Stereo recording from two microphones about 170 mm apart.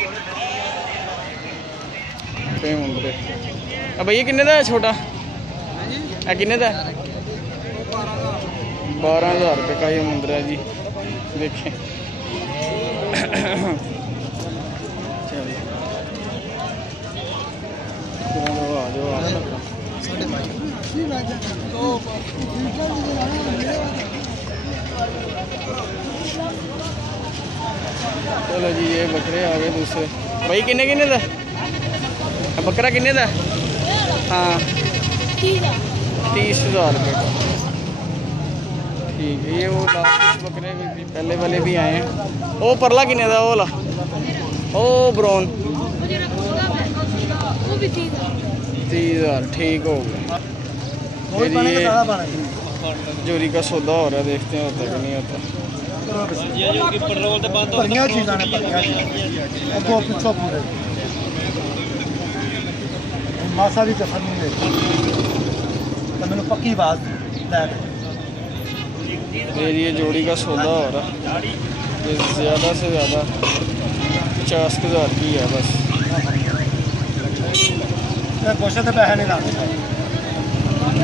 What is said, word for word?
भैया किन्ने दा है छोटा? है किन्ने दा? बारह हज़ार रुपये का ये मुंदरा है जी, देखें। चलो जी ये बकरे आ गए दूसरे। भाई किन्ने किन्ने दा बकरा? किन्ने दा? हाँ तीस हज़ार रुपये का। ठीक है, ये वो लास्ट बकरे भी पहले वाले भी आए हैं। वो परला किन्ने दा? वो ला ओ ब्राउन तीस हज़ार। ठीक हो गया। जोरी का सौदा हो रहा है, देखते हैं होता कि नहीं होता। मासा भी कसर नहीं तो मैंने पक्की बात ये जोड़ी का सौदा हो रहा ये ज़्यादा से ज़्यादा पचास हज़ार की है बस। क्वेश्चन तो पैसे नहीं लाते।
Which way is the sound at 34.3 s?
10° left (ahead or behind).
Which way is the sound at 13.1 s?
Centre (ahead or behind).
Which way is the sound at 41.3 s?
5° left (ahead or behind).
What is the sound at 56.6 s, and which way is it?
Speech, 55° left (ahead or behind).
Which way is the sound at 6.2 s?
5° right (ahead or behind).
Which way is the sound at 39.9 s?
25° right (ahead or behind).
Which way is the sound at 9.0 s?
5° left (ahead or behind).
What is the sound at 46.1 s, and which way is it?
Vehicle, 70° left (ahead or behind).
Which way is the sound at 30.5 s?
Centre (ahead or behind).